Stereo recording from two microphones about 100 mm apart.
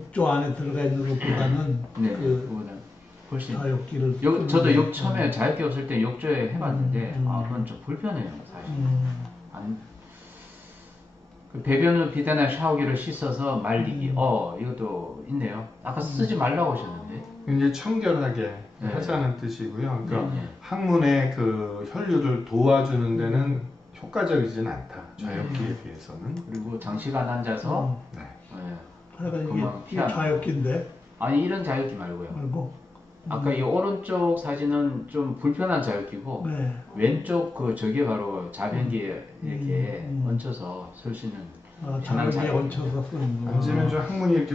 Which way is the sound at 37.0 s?
15° right (ahead or behind).